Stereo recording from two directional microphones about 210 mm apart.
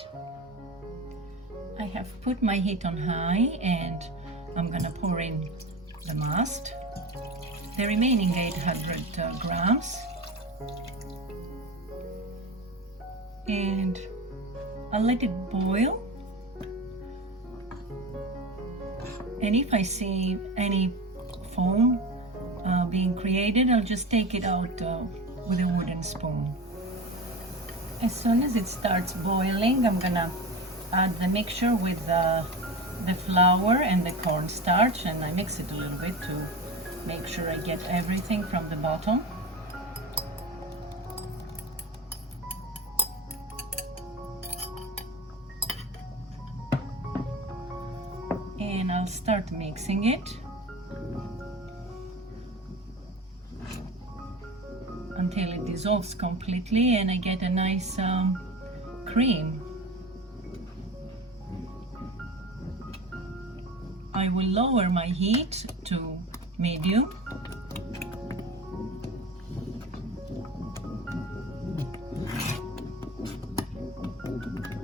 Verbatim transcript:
I have put my heat on high and I'm gonna pour in the must, the remaining eight hundred uh, grams, and I'll let it boil. And if I see any foam uh, being created, I'll just take it out uh, with a wooden spoon. As soon as it starts boiling, I'm gonna add the mixture with the, the flour and the cornstarch, and I mix it a little bit to make sure I get everything from the bottom. And I'll start mixing it until it dissolves completely and I get a nice um, cream. I will lower my heat to medium.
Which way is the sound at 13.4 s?
30° right (ahead or behind).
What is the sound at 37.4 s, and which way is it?
Speech, 30° right (ahead or behind).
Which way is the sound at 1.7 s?
30° right (ahead or behind).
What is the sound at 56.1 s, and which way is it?
Speech, 30° right (ahead or behind).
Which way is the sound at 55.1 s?
30° right (ahead or behind).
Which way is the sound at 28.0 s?
30° right (ahead or behind).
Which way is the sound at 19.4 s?
30° right (ahead or behind).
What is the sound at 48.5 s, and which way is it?
Music, 30° right (ahead or behind).